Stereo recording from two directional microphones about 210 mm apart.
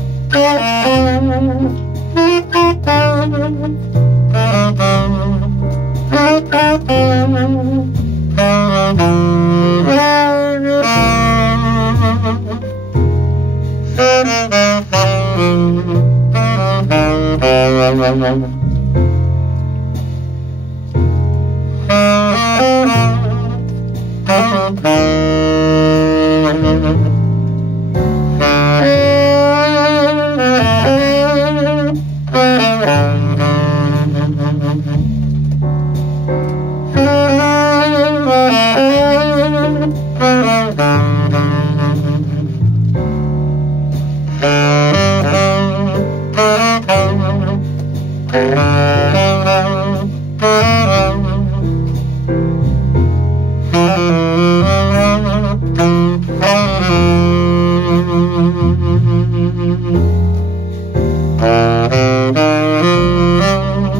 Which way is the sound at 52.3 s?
40° left (ahead or behind).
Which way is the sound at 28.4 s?
10° left (ahead or behind).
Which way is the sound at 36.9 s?
10° left (ahead or behind).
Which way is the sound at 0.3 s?
10° left (ahead or behind).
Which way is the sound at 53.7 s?
10° left (ahead or behind).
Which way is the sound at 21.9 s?
10° left (ahead or behind).